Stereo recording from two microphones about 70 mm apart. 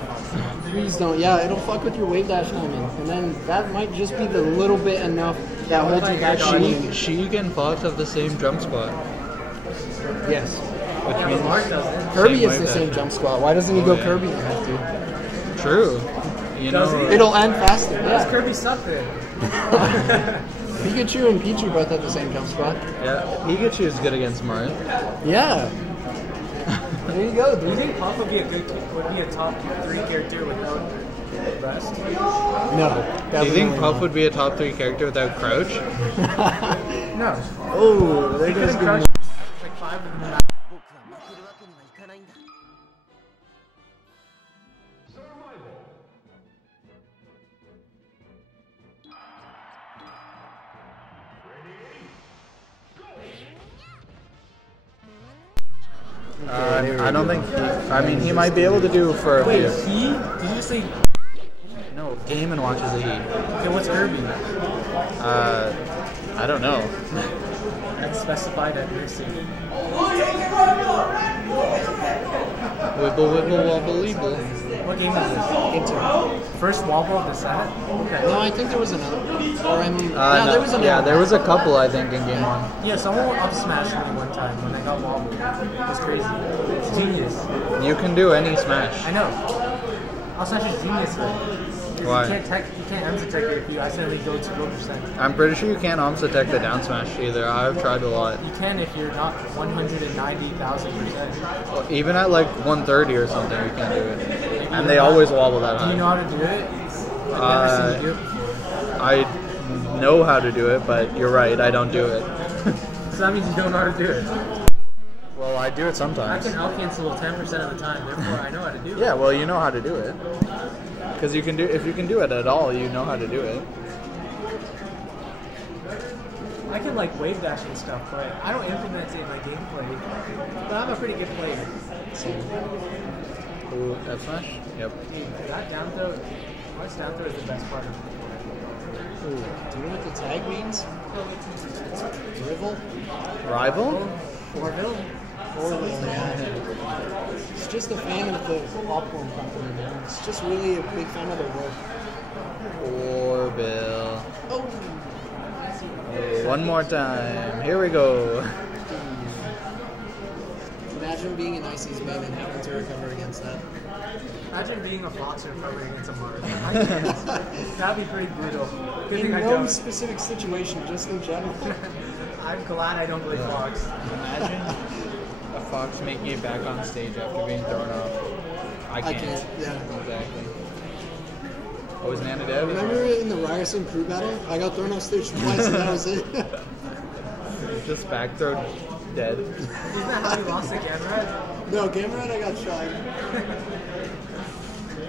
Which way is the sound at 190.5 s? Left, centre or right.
Right.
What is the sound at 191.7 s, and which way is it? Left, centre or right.
A man's voice, centre.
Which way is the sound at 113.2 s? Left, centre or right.
Right.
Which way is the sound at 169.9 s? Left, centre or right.
Centre.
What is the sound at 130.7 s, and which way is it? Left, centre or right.
Speech, right.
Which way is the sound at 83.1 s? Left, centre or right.
Right.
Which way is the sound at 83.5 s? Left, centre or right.
Right.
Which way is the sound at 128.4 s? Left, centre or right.
Right.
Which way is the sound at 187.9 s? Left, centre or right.
Left.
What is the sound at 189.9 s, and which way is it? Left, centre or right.
Speech, right.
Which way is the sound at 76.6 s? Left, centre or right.
Right.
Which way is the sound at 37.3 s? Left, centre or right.
Centre.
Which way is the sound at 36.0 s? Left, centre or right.
Right.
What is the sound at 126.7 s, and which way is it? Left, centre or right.
Speech, right.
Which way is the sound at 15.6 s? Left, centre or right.
Centre.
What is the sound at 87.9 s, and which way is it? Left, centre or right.
Speech, centre.